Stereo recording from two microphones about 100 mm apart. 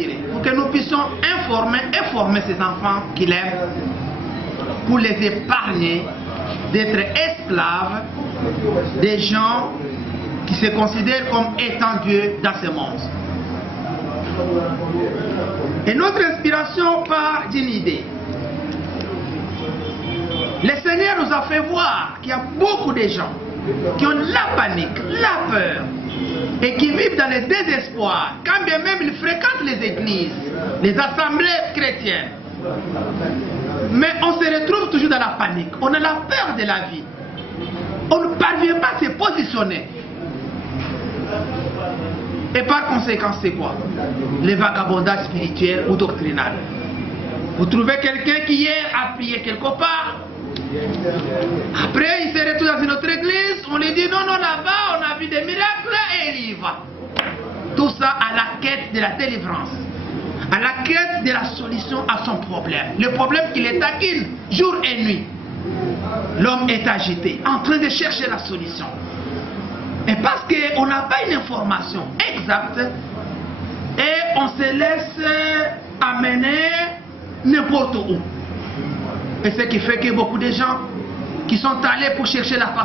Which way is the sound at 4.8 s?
5° right (ahead or behind).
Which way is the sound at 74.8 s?
15° right (ahead or behind).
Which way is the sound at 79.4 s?
5° right (ahead or behind).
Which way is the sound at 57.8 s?
5° right (ahead or behind).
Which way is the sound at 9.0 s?
5° right (ahead or behind).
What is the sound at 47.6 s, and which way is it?
A man's voice, centre (ahead or behind).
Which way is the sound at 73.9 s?
Centre (ahead or behind).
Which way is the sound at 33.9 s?
Centre (ahead or behind).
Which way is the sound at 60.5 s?
5° right (ahead or behind).